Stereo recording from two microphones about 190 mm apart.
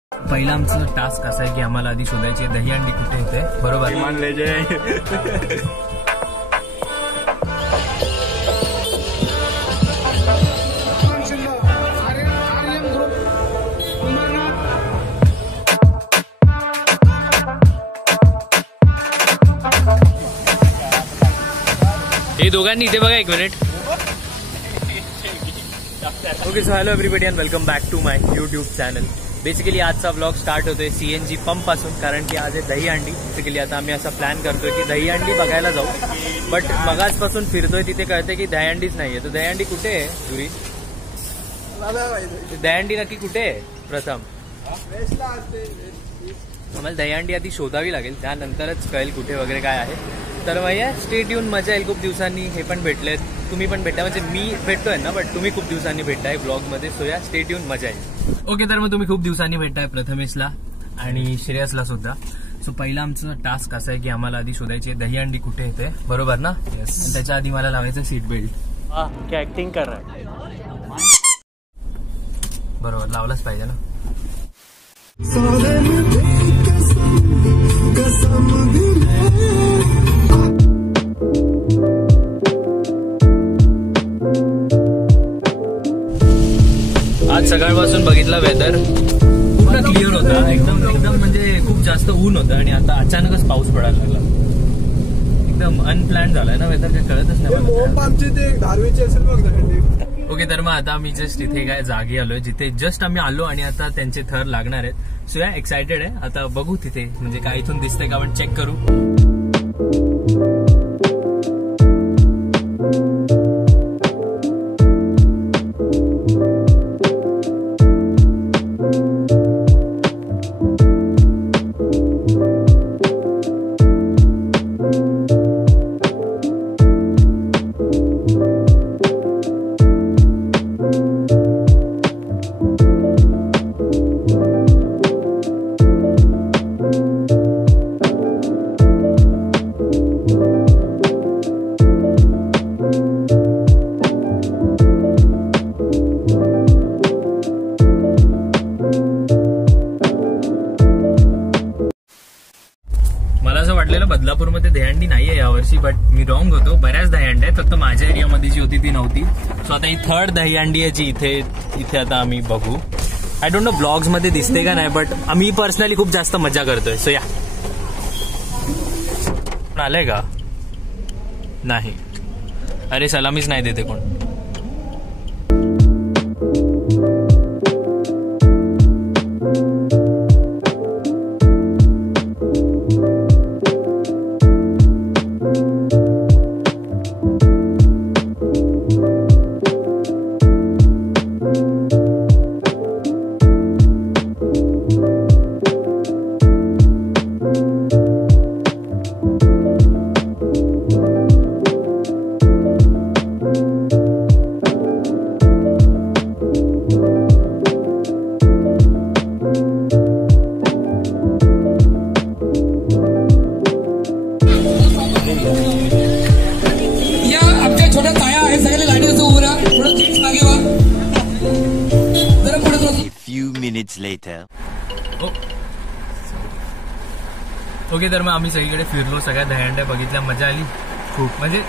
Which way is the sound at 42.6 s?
5° left (ahead or behind).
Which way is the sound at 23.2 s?
Centre (ahead or behind).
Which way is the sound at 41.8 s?
20° right (ahead or behind).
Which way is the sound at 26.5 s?
10° right (ahead or behind).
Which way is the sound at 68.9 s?
Centre (ahead or behind).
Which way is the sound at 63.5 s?
10° left (ahead or behind).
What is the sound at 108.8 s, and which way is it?
Music, centre (ahead or behind).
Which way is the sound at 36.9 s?
5° right (ahead or behind).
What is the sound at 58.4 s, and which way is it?
Speech, 10° left (ahead or behind).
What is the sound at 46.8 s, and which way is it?
Speech, centre (ahead or behind).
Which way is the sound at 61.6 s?
15° left (ahead or behind).